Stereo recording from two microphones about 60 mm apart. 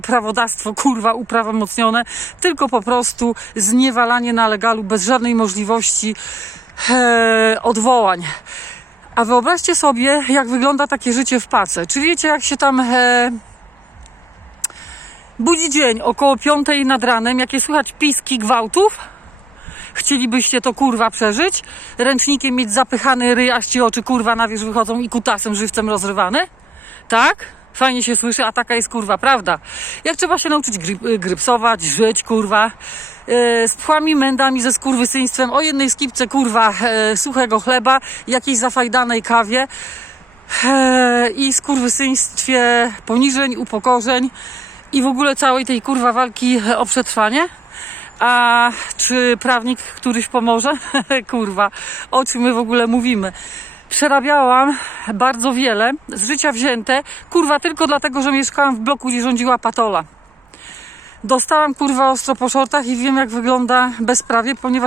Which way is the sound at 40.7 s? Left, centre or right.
Left.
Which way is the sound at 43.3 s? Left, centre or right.
Left.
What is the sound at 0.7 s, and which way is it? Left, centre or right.
Speech, left.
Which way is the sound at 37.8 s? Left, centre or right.
Left.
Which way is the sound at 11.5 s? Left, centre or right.
Left.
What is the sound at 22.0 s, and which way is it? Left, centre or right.
Speech, left.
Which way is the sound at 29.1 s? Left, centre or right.
Left.